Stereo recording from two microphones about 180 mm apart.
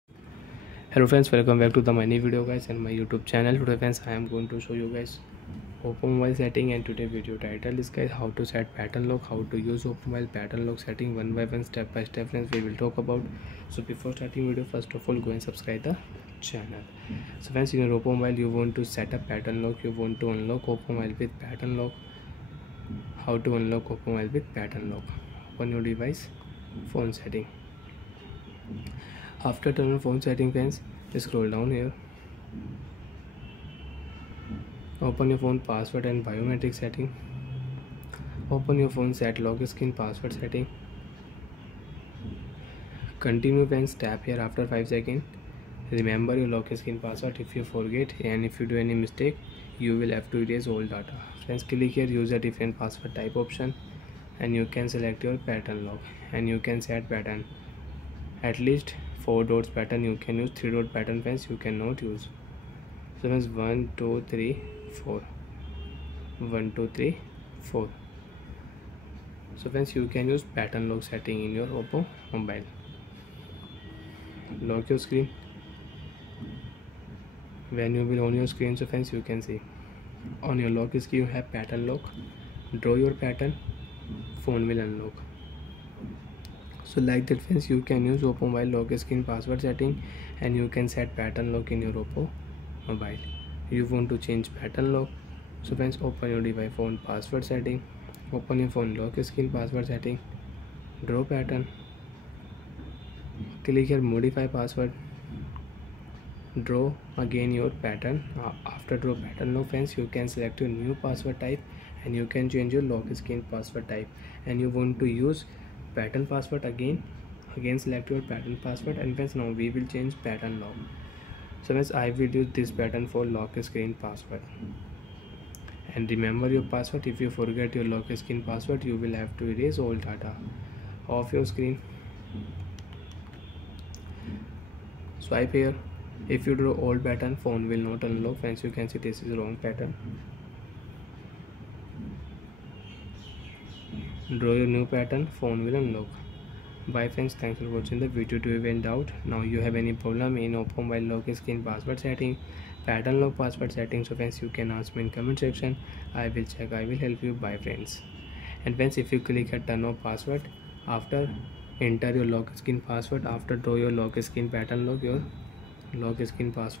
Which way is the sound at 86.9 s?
55° left (ahead or behind).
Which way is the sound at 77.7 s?
50° left (ahead or behind).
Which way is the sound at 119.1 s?
50° left (ahead or behind).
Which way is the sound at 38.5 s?
50° left (ahead or behind).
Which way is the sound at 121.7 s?
45° left (ahead or behind).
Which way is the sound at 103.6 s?
50° left (ahead or behind).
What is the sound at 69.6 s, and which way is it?
Speech, 55° left (ahead or behind).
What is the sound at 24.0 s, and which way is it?
Speech, 50° left (ahead or behind).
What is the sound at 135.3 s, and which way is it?
Speech, 50° left (ahead or behind).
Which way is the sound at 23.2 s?
50° left (ahead or behind).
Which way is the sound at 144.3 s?
50° left (ahead or behind).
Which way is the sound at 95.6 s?
55° left (ahead or behind).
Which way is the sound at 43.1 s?
55° left (ahead or behind).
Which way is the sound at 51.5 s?
50° left (ahead or behind).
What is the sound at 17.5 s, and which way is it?
Speech, 50° left (ahead or behind).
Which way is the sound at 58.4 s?
50° left (ahead or behind).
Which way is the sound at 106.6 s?
55° left (ahead or behind).